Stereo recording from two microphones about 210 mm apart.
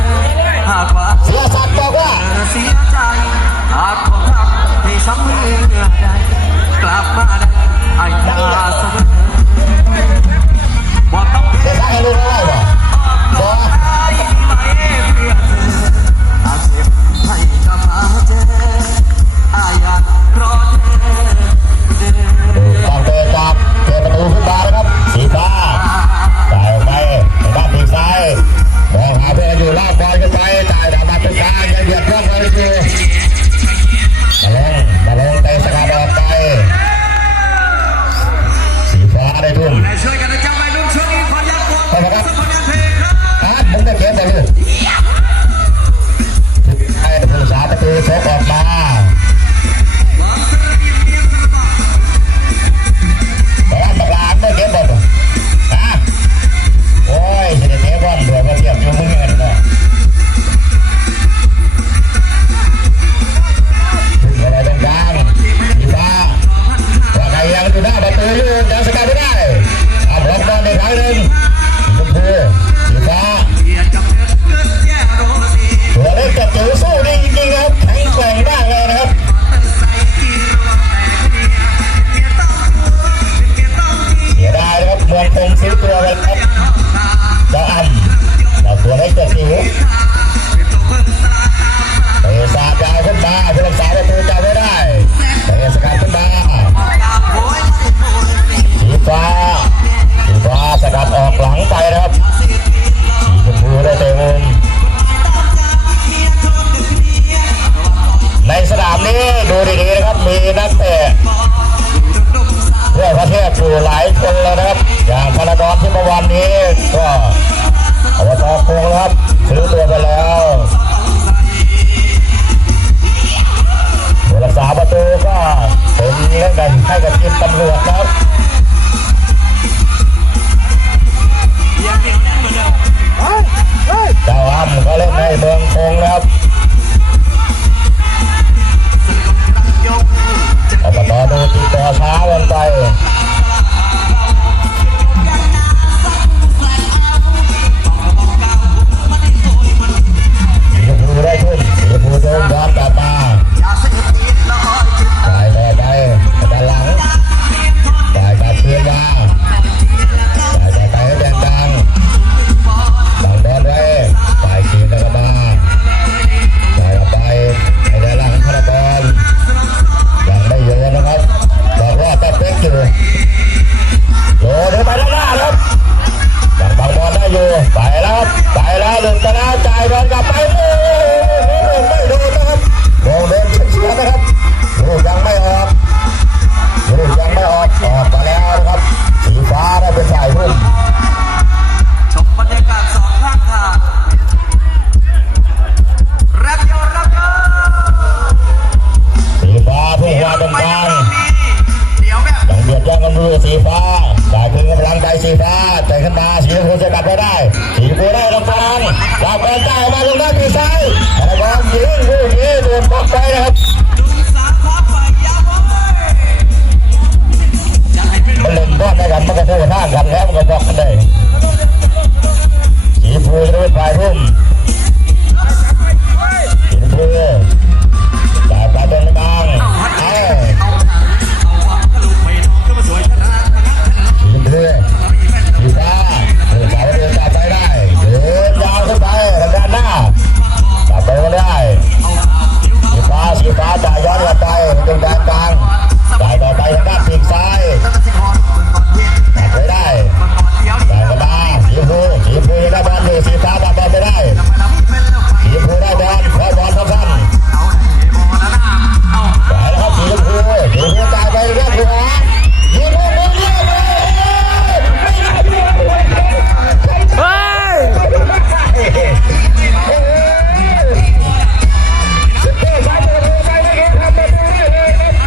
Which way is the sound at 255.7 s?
40° left (ahead or behind).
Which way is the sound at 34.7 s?
50° left (ahead or behind).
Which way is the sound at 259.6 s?
30° left (ahead or behind).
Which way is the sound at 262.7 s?
20° left (ahead or behind).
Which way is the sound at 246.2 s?
35° left (ahead or behind).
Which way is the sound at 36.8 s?
55° right (ahead or behind).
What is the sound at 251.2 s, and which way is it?
Music, 40° left (ahead or behind).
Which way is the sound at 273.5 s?
55° left (ahead or behind).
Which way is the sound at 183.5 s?
15° left (ahead or behind).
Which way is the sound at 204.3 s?
35° left (ahead or behind).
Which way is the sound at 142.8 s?
30° left (ahead or behind).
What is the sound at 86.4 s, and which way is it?
Music, 55° right (ahead or behind).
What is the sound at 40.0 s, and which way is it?
Music, 55° right (ahead or behind).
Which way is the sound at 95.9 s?
50° left (ahead or behind).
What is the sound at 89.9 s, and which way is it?
Music, 55° right (ahead or behind).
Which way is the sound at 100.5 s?
Centre (ahead or behind).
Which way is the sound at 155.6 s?
50° left (ahead or behind).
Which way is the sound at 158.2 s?
55° left (ahead or behind).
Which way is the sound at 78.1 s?
35° left (ahead or behind).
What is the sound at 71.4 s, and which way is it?
Music, 55° right (ahead or behind).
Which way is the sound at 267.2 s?
5° right (ahead or behind).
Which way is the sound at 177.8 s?
Centre (ahead or behind).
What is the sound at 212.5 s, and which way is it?
Music, 5° left (ahead or behind).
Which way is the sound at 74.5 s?
55° right (ahead or behind).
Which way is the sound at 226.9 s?
35° left (ahead or behind).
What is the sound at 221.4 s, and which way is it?
Music, 30° left (ahead or behind).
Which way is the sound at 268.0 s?
50° left (ahead or behind).